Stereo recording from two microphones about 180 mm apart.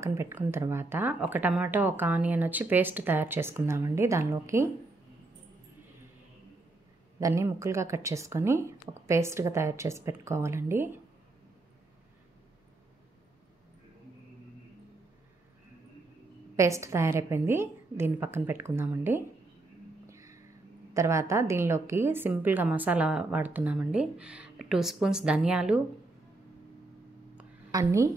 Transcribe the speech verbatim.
పక్కన పెట్టుకున్న తర్వాత ఒక టమాటో ఒక ఆనియన్ వచ్చి పేస్ట్ తయారు చేసుకుందామండి. దానిలోకి దాన్ని ముక్కలుగా కట్ చేసుకొని ఒక పేస్ట్గా తయారు చేసి పెట్టుకోవాలండి. పేస్ట్ తయారైపోయింది, దీన్ని పక్కన పెట్టుకుందామండి. తర్వాత దీనిలోకి సింపుల్గా మసాలా వాడుతున్నామండి. టూ స్పూన్స్ ధనియాలు, అన్నీ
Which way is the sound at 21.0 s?
15° right (ahead or behind).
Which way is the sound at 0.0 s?
15° right (ahead or behind).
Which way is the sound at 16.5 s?
15° right (ahead or behind).